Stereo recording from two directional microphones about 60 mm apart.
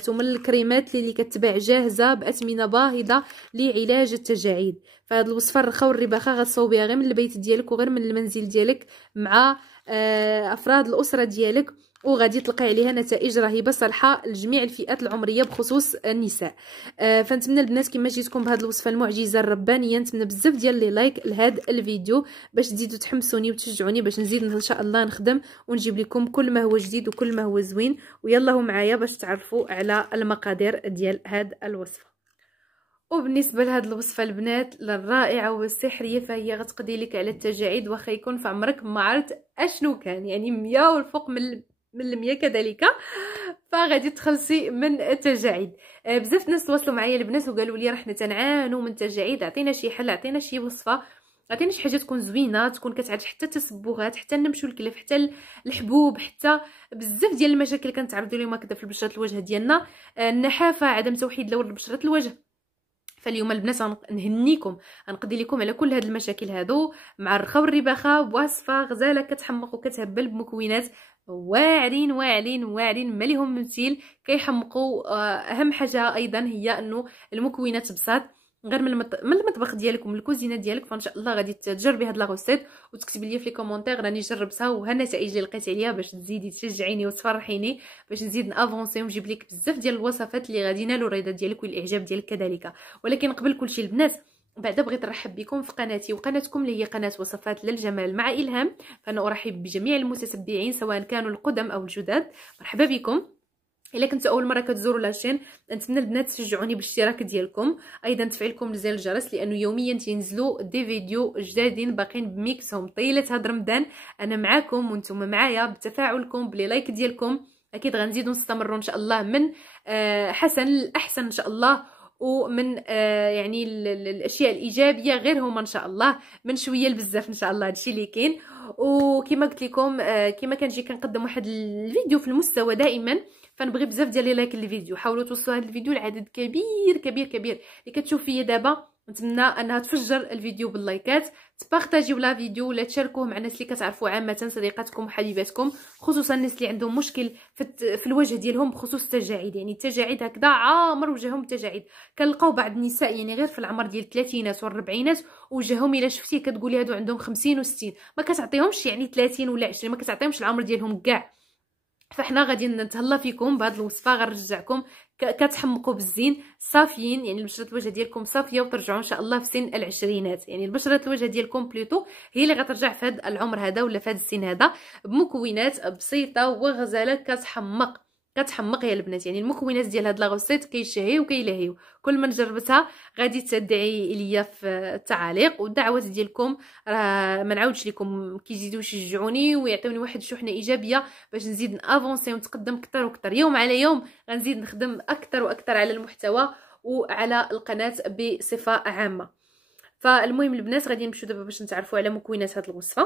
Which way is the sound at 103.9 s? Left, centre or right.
Right.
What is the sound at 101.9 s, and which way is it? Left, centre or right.
Speech, centre.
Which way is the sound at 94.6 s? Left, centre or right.
Centre.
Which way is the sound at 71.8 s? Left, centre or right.
Right.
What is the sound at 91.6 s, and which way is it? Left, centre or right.
A woman's voice, right.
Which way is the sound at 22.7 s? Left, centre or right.
Right.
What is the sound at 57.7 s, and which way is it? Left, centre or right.
A woman's voice, right.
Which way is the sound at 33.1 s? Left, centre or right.
Right.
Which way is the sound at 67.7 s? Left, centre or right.
Right.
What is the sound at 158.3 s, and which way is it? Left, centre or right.
A woman's voice, centre.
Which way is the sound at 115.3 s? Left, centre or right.
Right.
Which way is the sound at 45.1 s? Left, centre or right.
Right.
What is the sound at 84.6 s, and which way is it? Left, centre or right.
Speech, right.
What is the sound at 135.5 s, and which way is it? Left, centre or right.
Speech, right.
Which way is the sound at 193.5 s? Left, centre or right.
Centre.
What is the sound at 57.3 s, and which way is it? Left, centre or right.
Speech, centre.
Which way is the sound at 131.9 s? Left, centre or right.
Right.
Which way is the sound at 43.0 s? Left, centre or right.
Right.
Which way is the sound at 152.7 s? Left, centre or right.
Right.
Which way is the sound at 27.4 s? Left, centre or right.
Right.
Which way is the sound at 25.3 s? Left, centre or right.
Right.